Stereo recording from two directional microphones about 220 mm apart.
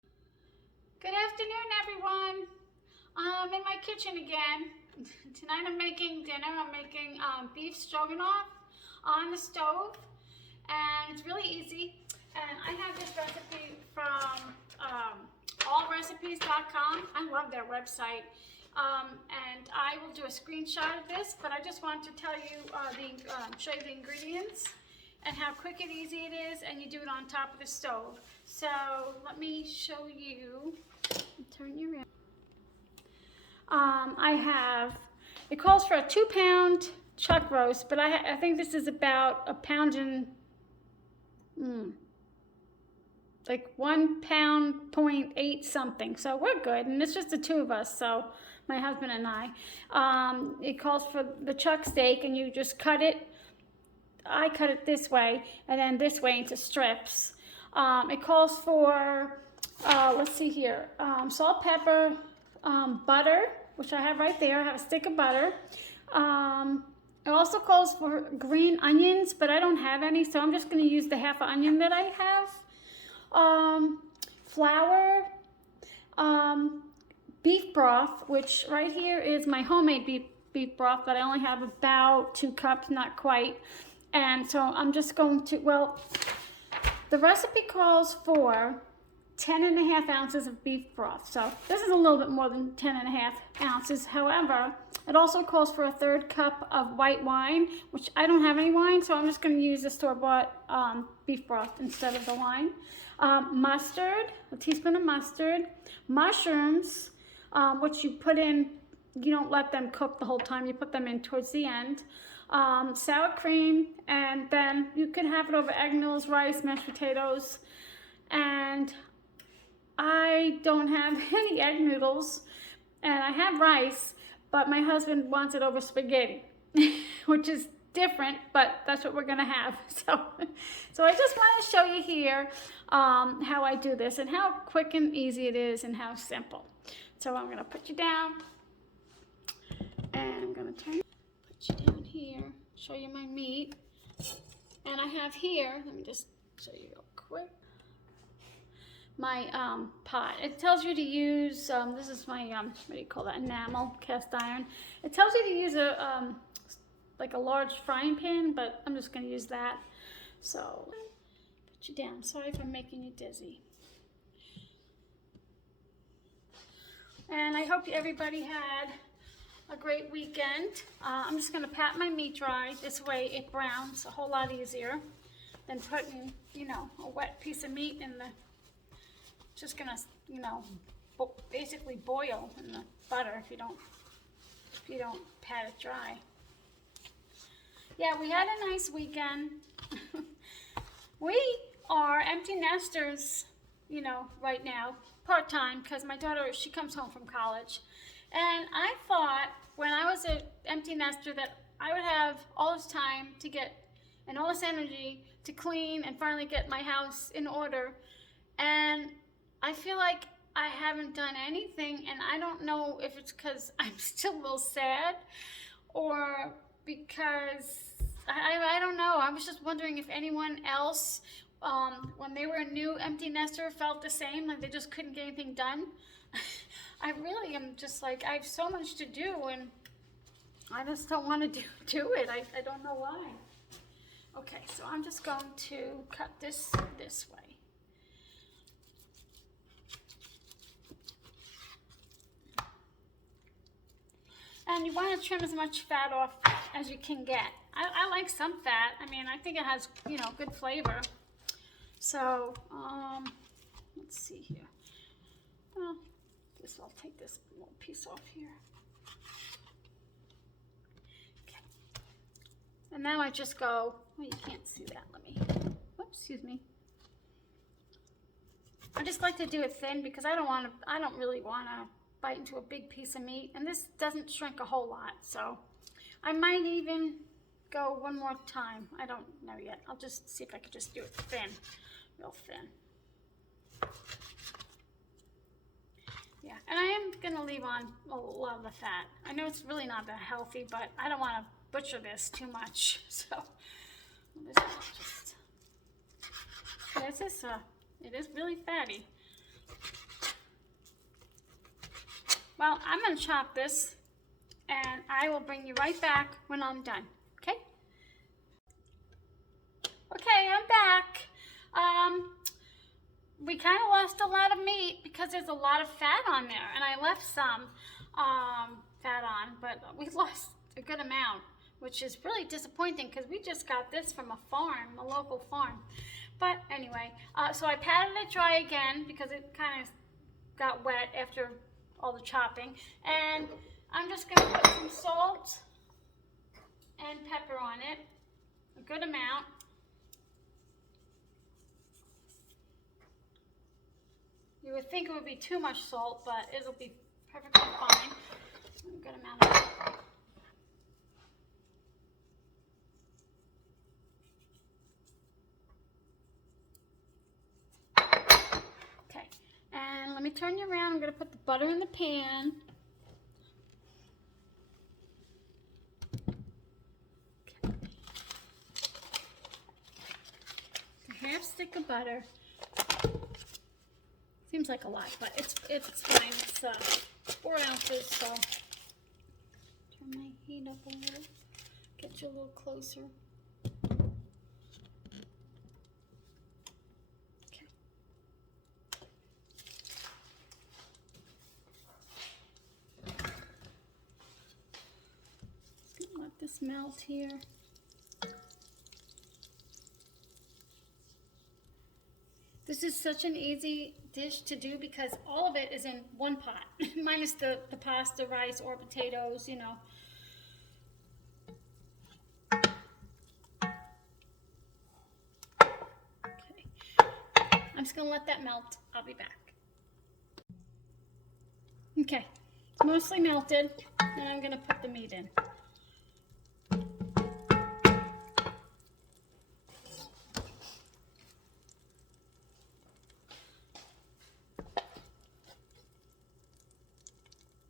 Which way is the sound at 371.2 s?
50° right (ahead or behind).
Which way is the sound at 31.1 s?
15° left (ahead or behind).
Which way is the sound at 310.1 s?
10° left (ahead or behind).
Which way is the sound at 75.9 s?
15° right (ahead or behind).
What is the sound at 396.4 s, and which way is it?
A woman's voice, 35° right (ahead or behind).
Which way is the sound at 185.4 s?
Centre (ahead or behind).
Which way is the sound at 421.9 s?
35° right (ahead or behind).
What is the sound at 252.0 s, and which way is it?
A woman's voice, centre (ahead or behind).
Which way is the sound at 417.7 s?
30° right (ahead or behind).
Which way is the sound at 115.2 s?
10° right (ahead or behind).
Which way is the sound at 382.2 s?
30° right (ahead or behind).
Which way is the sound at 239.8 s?
25° right (ahead or behind).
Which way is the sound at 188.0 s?
Centre (ahead or behind).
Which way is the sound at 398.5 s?
Centre (ahead or behind).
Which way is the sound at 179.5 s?
Centre (ahead or behind).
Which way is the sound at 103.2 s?
10° right (ahead or behind).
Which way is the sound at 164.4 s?
30° left (ahead or behind).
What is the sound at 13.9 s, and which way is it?
A woman's voice, 10° right (ahead or behind).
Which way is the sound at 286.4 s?
Centre (ahead or behind).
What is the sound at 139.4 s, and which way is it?
Computer keyboard, 10° left (ahead or behind).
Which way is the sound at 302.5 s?
Centre (ahead or behind).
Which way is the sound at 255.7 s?
5° left (ahead or behind).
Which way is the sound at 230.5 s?
10° left (ahead or behind).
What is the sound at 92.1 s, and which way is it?
A woman's voice, 10° right (ahead or behind).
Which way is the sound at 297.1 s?
5° left (ahead or behind).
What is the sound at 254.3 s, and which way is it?
Whispering, centre (ahead or behind).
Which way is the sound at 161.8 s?
30° left (ahead or behind).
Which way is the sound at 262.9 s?
5° left (ahead or behind).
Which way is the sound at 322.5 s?
Centre (ahead or behind).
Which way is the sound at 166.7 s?
15° left (ahead or behind).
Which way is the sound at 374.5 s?
40° right (ahead or behind).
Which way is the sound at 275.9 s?
10° left (ahead or behind).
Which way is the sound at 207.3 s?
Centre (ahead or behind).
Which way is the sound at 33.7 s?
10° right (ahead or behind).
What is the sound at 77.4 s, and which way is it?
A woman's voice, 15° right (ahead or behind).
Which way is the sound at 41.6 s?
Centre (ahead or behind).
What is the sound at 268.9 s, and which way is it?
A woman's voice, centre (ahead or behind).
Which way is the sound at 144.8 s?
25° left (ahead or behind).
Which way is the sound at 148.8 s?
Centre (ahead or behind).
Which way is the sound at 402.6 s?
35° right (ahead or behind).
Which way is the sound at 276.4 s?
10° left (ahead or behind).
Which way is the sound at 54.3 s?
10° right (ahead or behind).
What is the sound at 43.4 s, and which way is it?
A woman's voice, 5° right (ahead or behind).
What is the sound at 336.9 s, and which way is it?
A woman's voice, 5° left (ahead or behind).